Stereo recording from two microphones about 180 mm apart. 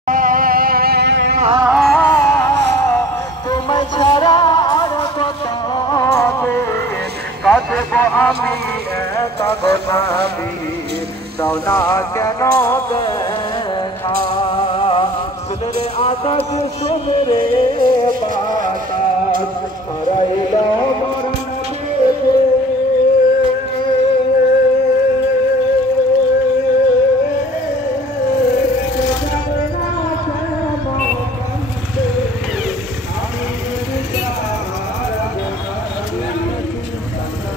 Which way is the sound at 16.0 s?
35° left (ahead or behind).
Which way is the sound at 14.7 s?
35° left (ahead or behind).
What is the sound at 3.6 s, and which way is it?
Music, 25° left (ahead or behind).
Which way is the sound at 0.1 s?
50° right (ahead or behind).